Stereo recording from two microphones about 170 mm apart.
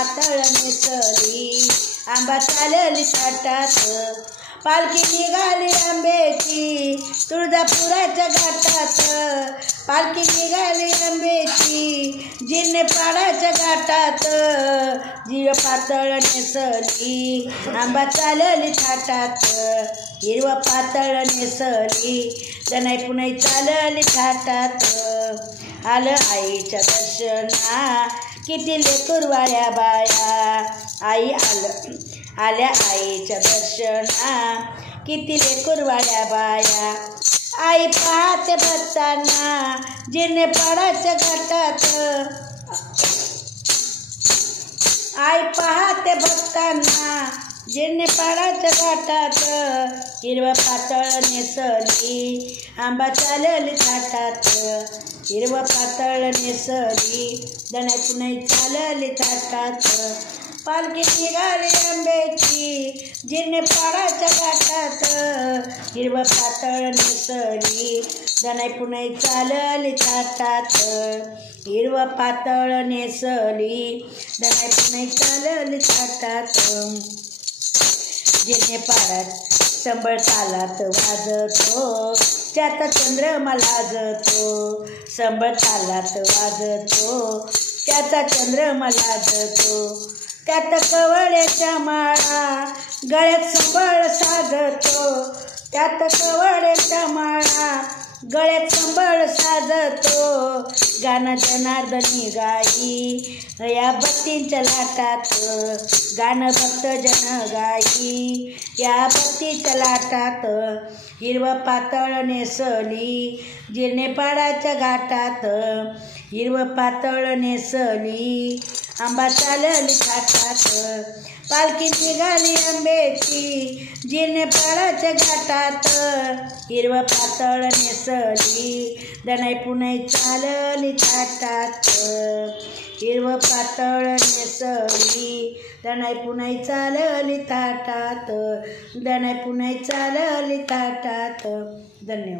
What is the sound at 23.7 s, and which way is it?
Tambourine, 5° right (ahead or behind).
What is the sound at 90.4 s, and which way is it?
Speech, 5° right (ahead or behind).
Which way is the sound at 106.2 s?
10° right (ahead or behind).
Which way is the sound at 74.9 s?
15° right (ahead or behind).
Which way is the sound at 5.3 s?
10° right (ahead or behind).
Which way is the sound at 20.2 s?
10° right (ahead or behind).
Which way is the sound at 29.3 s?
5° right (ahead or behind).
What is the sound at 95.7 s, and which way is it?
Speech, 15° right (ahead or behind).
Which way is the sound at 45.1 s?
10° right (ahead or behind).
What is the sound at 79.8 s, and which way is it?
Speech, 10° right (ahead or behind).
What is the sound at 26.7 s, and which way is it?
Music, 5° right (ahead or behind).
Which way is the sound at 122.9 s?
10° right (ahead or behind).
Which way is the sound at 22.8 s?
10° right (ahead or behind).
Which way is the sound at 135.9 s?
15° right (ahead or behind).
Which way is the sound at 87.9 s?
10° right (ahead or behind).